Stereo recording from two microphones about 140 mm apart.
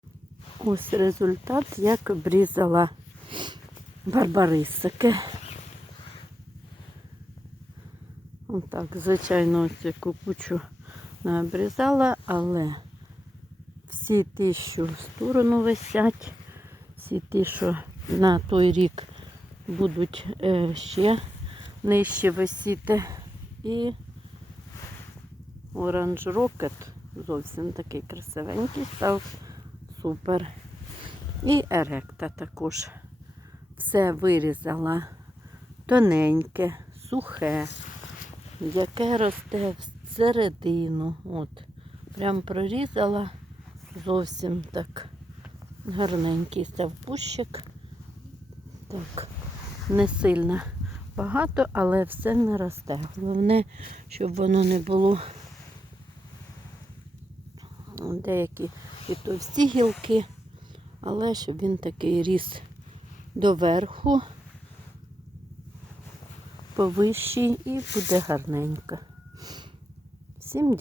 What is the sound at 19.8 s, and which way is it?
Speech, 35° right (ahead or behind).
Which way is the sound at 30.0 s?
35° right (ahead or behind).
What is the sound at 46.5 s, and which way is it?
A woman's voice, 55° right (ahead or behind).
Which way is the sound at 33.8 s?
10° right (ahead or behind).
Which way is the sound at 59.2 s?
30° right (ahead or behind).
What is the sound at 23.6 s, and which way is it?
Speech, 30° right (ahead or behind).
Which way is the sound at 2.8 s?
35° right (ahead or behind).